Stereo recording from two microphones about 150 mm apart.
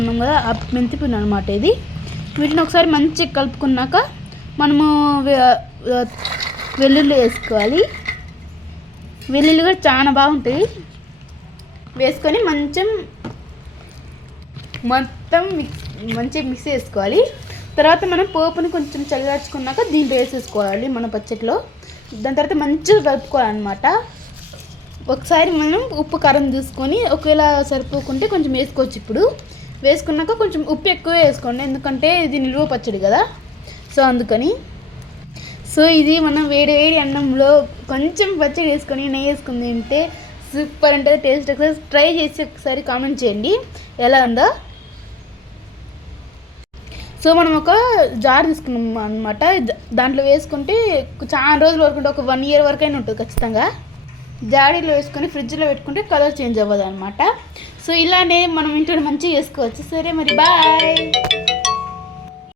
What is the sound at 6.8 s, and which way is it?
A woman's voice, 15° left (ahead or behind).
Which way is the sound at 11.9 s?
20° left (ahead or behind).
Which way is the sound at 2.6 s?
15° left (ahead or behind).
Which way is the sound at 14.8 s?
20° left (ahead or behind).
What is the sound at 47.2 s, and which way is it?
A woman's voice, 15° left (ahead or behind).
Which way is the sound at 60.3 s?
30° left (ahead or behind).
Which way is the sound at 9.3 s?
15° left (ahead or behind).